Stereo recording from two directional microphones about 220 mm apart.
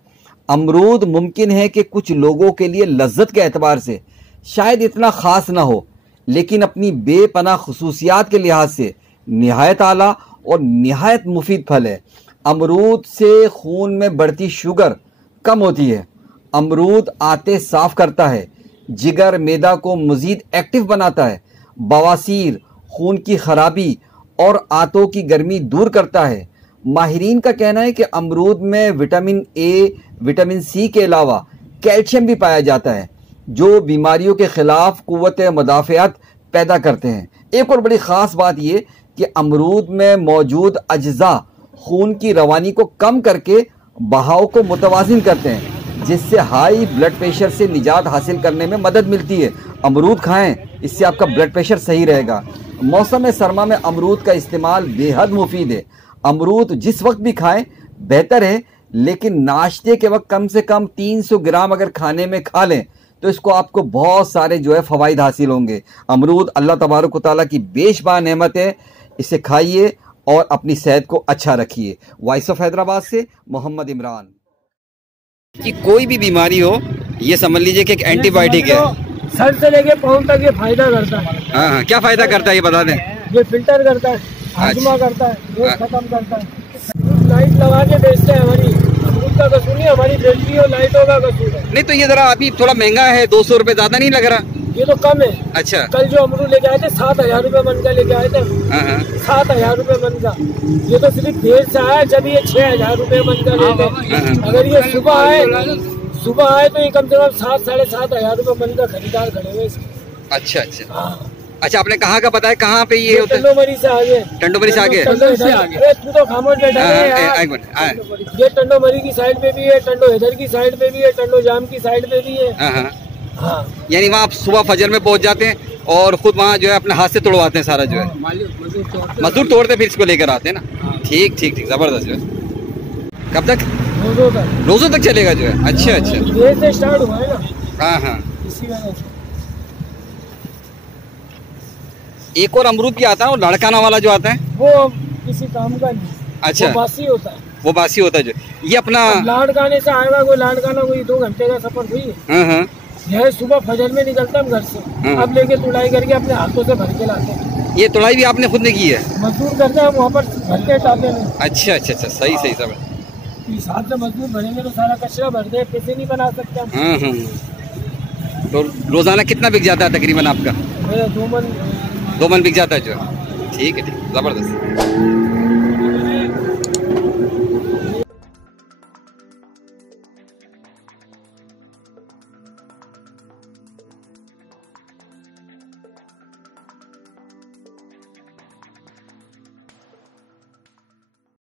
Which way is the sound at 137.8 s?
20° right (ahead or behind).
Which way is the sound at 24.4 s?
5° right (ahead or behind).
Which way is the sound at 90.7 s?
5° right (ahead or behind).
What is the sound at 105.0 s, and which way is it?
Speech, 5° right (ahead or behind).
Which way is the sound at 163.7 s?
5° right (ahead or behind).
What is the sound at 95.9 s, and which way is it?
Speech, 5° right (ahead or behind).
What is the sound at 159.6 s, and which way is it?
Speech, 10° right (ahead or behind).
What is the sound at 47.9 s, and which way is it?
Speech, 5° right (ahead or behind).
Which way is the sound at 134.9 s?
5° right (ahead or behind).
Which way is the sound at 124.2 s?
20° right (ahead or behind).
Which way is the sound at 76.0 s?
5° right (ahead or behind).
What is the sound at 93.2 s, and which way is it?
Speech, 25° right (ahead or behind).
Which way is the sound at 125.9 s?
20° right (ahead or behind).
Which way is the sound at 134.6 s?
25° right (ahead or behind).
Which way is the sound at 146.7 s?
10° right (ahead or behind).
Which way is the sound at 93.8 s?
Centre (ahead or behind).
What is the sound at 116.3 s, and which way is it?
Speech, 5° left (ahead or behind).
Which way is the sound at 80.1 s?
Centre (ahead or behind).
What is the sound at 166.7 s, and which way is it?
Speech, 15° right (ahead or behind).